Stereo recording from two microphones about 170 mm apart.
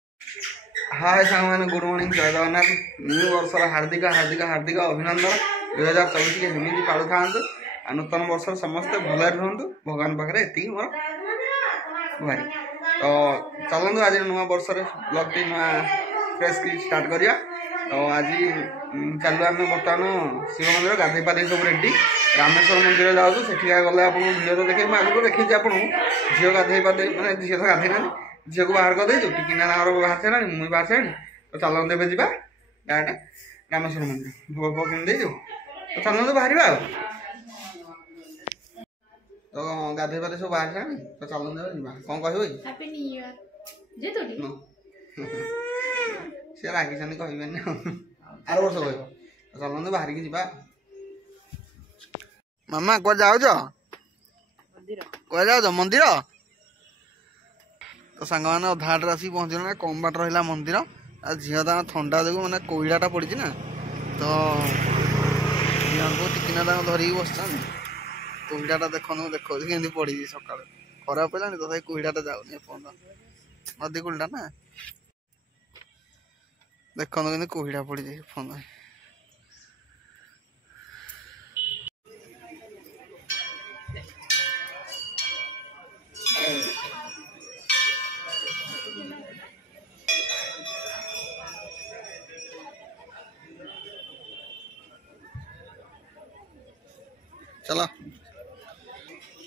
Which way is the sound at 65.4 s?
25° left (ahead or behind).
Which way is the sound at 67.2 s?
65° left (ahead or behind).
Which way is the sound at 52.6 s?
Centre (ahead or behind).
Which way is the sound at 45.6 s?
10° left (ahead or behind).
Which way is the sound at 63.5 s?
40° right (ahead or behind).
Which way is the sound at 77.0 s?
Centre (ahead or behind).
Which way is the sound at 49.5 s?
Centre (ahead or behind).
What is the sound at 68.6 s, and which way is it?
Speech, centre (ahead or behind).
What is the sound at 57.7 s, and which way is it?
Speech, 5° right (ahead or behind).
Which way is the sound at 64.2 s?
20° right (ahead or behind).